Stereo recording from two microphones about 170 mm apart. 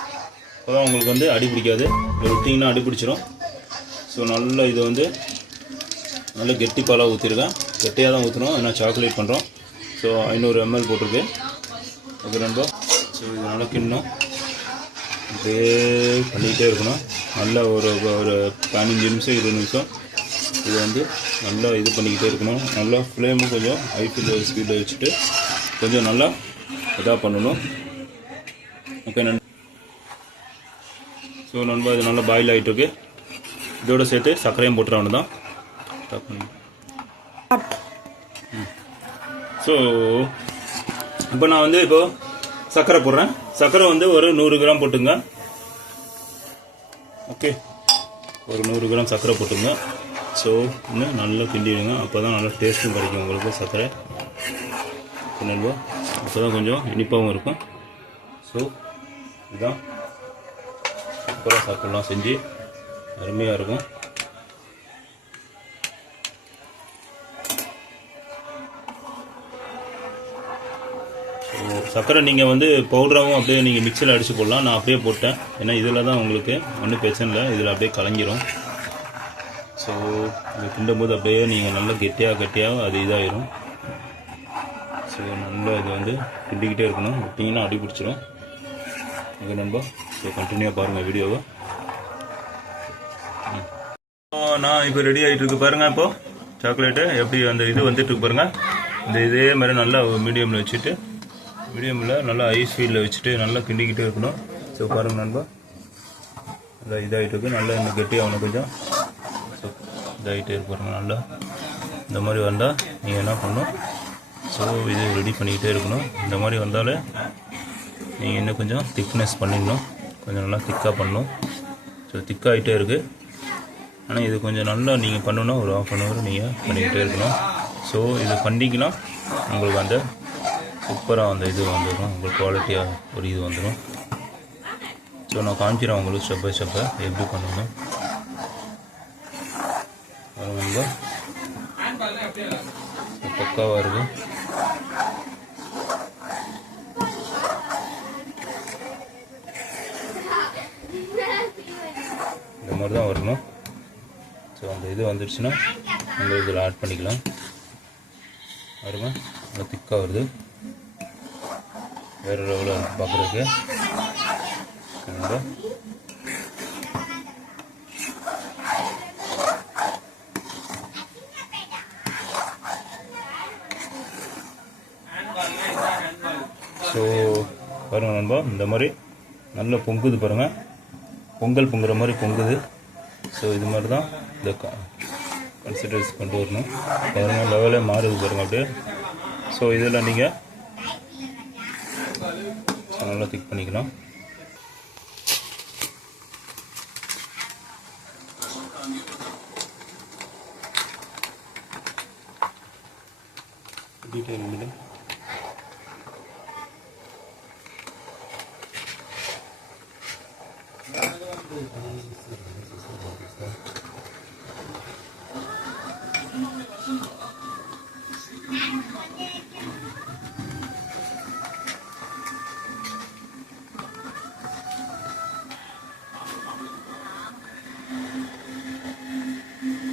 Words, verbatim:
அப்போ தான் உங்களுக்கு வந்து அடி பிடிக்காது. இது விட்டிங்கன்னா அடி பிடிச்சிடும். ஸோ நல்லா இதை வந்து நல்லா கெட்டி பாலாக ஊற்றிருக்கேன். கெட்டியாக தான் ஊற்றணும், ஏன்னா சாக்லேட் பண்ணுறோம். ஸோ ஐநூறு எம்எல் போட்டிருக்கு. ஓகே நண்பா. ஸோ இது நல்லா கிண்ணணும், அப்படியே பண்ணிக்கிட்டே இருக்கணும். நல்லா ஒரு ஒரு பதினஞ்சு நிமிஷம் இருபது நிமிஷம் இது வந்து நல்லா இது பண்ணிக்கிட்டே இருக்கணும். நல்லா ஃப்ளேமும் கொஞ்சம் ஹை ஸ்பீடில் வச்சுட்டு கொஞ்சம் நல்லா இதாக பண்ணணும். ஓகே நண்பா. ஸோ நண்பா இது நல்லா பாயில் ஆகிட்டுருக்கு. இதோட சேர்த்து சர்க்கரையும் போட்டுறான்னு தான் ஸ்டார்ட் பண்ணி. ஸோ இப்போ நான் வந்து இப்போ சர்க்கரை போடுறேன். சர்க்கரை வந்து ஒரு நூறு கிராம் போட்டுங்க. ஓகே, ஒரு நூறு கிராம் சர்க்கரை போட்டுங்க. ஸோ இன்னும் நல்லா கிண்டிடுங்க. அப்போ தான் நல்லா டேஸ்ட்டும் கிடைக்கும் உங்களுக்கு சர்க்கரை நண்பா. அப்போ தான் கொஞ்சம் இனிப்பாகவும் இருக்கும். ஸோ இதுதான் சூப்பராக சாப்பிட்லாம், செஞ்சு அருமையாக இருக்கும். சர்க்கரை நீங்கள் வந்து பவுடராகவும் அப்படியே நீங்கள் மிக்சியில் அடித்து போடலாம். நான் அப்படியே போட்டேன், ஏன்னா இதில் தான் உங்களுக்கு ஒன்றும் பிரச்சனை இல்லை, இதில் அப்படியே கலங்கிடும். ஸோ இது கிண்டும் போது அப்படியே நீங்கள் நல்லா கெட்டியாக கெட்டியாக அது இதாகிடும். ஸோ நல்லா இது வந்து கிண்டிக்கிட்டே இருக்கணும், விட்டிங்கன்னா அடி பிடிச்சிடும். ஓகே நண்பா. ஸோ கண்டினியூவாக பாருங்கள் வீடியோவை. நான் இப்போ ரெடி ஆகிட்டு இருக்கு பாருங்கள். இப்போது சாக்லேட்டு எப்படி அந்த இது வந்துட்டு இருக்கு பாருங்கள். இந்த இதே மாதிரி நல்லா மீடியமில் வச்சுட்டு மீடியமில் நல்லா ஹை ஸ்பீடில் வச்சுட்டு நல்லா கிண்டிக்கிட்டே இருக்கணும். ஸோ பாருங்கள் நண்பா, நல்லா இதாகிட்டு இருக்கு. நல்லா இந்த கெட்டியாகணும் கொஞ்சம். ஸோ இதாகிட்டே இருக்கு பாருங்கள். நல்லா இந்த மாதிரி வந்தால் நீங்கள் என்ன பண்ணணும், ஸோ இது ரெடி பண்ணிக்கிட்டே இருக்கணும். இந்த மாதிரி வந்தாலே நீங்கள் இன்னும் கொஞ்சம் திக்னஸ் பண்ணிடணும், கொஞ்சம் நல்லா திக்காக பண்ணணும். ஸோ திக்காகிட்டே இருக்குது. ஆனால் இது கொஞ்சம் நல்லா நீங்கள் பண்ணணுன்னா ஒரு ஆஃப் அன் ஹவர் நீங்கள் பண்ணிக்கிட்டே இருக்கணும். ஸோ இது பண்ணிங்கன்னா உங்களுக்கு அந்த சூப்பராக அந்த இது வந்துடும், உங்களுக்கு குவாலிட்டியாக ஒரு இது வந்துடும். ஸோ நான் காமிக்கிறேன் உங்களுக்கு ஸ்டெப் பை ஸ்டெப்பை எப்படி பண்ணணும். ரொம்ப பக்காவாக இருக்கும். இந்த மாதிரி தான் வரணும். ஸோ அந்த இது வந்துடுச்சுன்னா நம்ம இதில் ஆட் பண்ணிக்கலாம். வருங்க, நல்லா திக்காக வருது, வேறு லெவலில் பார்க்குறதுக்கு. ஸோ பாருங்கள் நண்பா, இந்த மாதிரி நல்லா பொங்குது பாருங்கள், பொங்கல் பொங்குற மாதிரி பொங்குது. ஸோ இது மாதிரி தான் இந்த கன்சிடர்ஸ் கொண்டு வரணும். பாருங்கள் லெவலே மாறுது பாருங்கள் அப்படியே. ஸோ இதில் நீங்கள் நல்லா திக் பண்ணிக்கலாம். டீட்டெயில் இல்லை.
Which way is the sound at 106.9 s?
15° left (ahead or behind).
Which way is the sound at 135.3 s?
Centre (ahead or behind).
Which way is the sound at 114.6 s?
Centre (ahead or behind).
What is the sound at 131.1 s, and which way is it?
Speech, centre (ahead or behind).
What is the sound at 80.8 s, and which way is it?
A man's voice, 30° right (ahead or behind).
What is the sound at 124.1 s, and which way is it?
Speech, centre (ahead or behind).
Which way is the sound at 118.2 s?
Centre (ahead or behind).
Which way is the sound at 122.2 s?
Centre (ahead or behind).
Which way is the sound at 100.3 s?
5° left (ahead or behind).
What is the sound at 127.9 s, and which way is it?
Speech, centre (ahead or behind).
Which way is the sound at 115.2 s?
5° left (ahead or behind).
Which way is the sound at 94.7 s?
15° left (ahead or behind).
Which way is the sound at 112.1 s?
5° left (ahead or behind).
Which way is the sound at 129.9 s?
Centre (ahead or behind).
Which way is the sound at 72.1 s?
35° right (ahead or behind).